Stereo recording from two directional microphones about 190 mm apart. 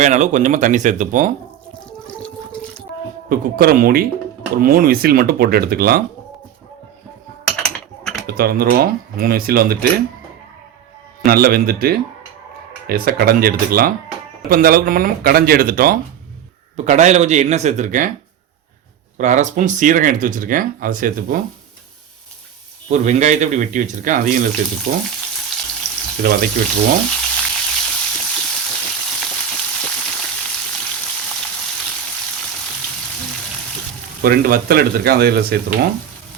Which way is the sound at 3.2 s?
50° right (ahead or behind).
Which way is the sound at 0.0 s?
40° right (ahead or behind).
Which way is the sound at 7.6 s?
5° left (ahead or behind).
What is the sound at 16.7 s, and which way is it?
Speech, 40° right (ahead or behind).